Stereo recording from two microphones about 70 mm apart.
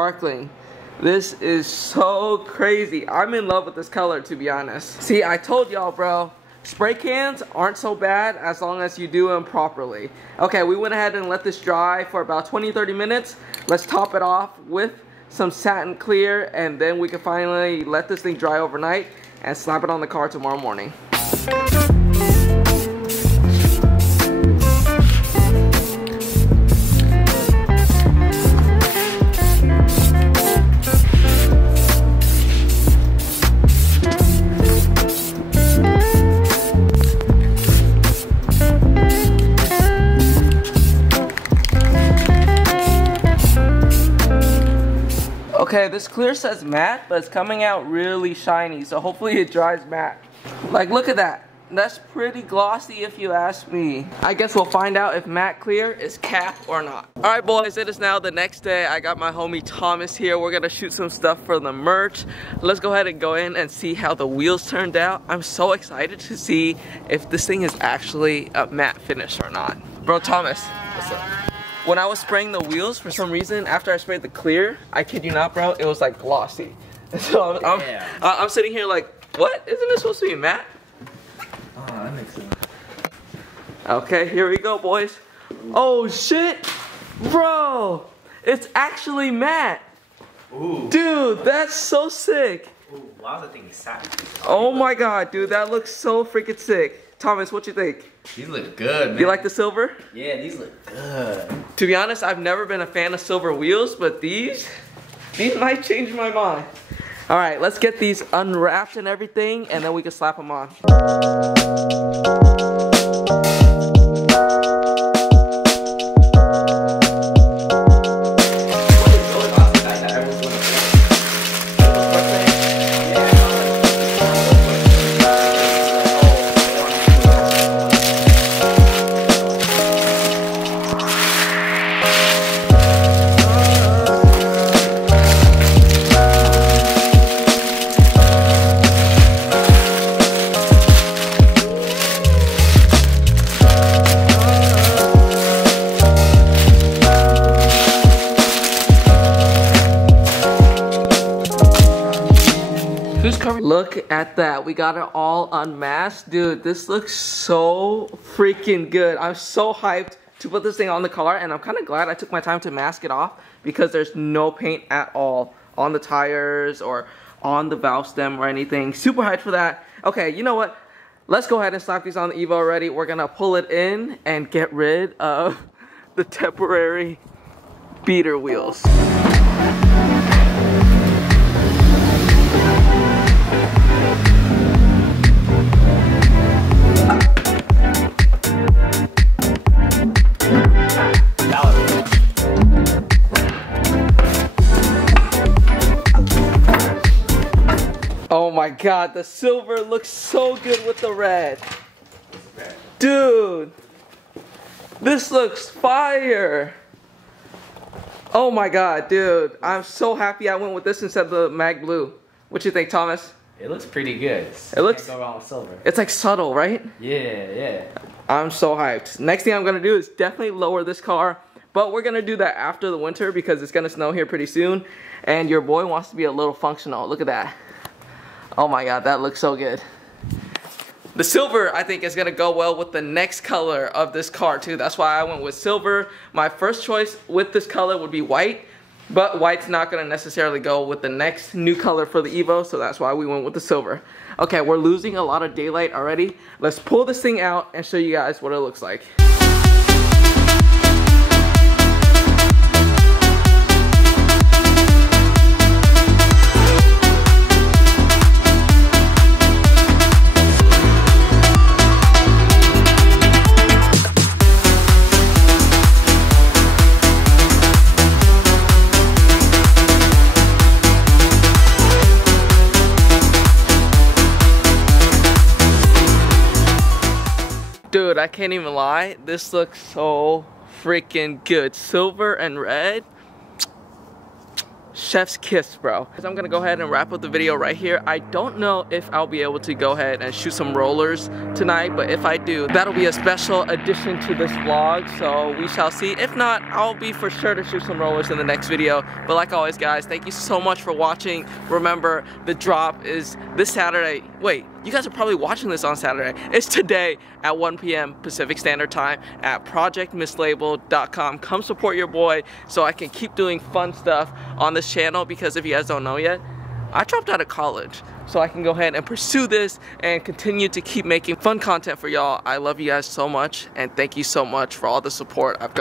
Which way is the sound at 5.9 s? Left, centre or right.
Right.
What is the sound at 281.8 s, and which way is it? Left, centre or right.
Speech, right.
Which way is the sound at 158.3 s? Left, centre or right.
Centre.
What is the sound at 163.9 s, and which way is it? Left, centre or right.
Speech, centre.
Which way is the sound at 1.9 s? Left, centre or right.
Right.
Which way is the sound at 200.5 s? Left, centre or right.
Right.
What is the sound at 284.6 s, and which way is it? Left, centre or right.
Speech, centre.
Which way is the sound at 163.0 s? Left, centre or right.
Right.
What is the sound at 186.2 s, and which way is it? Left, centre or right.
Music, centre.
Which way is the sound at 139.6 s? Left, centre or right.
Right.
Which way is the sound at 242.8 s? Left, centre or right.
Centre.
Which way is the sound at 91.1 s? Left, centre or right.
Right.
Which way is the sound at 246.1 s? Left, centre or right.
Right.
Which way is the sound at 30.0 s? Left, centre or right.
Centre.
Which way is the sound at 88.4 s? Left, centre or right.
Centre.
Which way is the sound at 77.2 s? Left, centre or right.
Right.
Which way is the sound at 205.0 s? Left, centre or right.
Centre.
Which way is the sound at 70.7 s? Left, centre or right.
Right.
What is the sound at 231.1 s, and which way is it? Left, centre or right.
Speech, centre.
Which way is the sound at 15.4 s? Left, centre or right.
Right.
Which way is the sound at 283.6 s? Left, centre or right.
Centre.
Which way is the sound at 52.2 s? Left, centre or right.
Centre.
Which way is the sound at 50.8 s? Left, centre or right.
Centre.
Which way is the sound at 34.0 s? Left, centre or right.
Centre.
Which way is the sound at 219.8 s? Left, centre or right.
Right.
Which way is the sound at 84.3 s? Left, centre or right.
Right.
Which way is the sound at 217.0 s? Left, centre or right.
Left.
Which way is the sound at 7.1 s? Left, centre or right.
Centre.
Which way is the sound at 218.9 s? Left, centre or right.
Centre.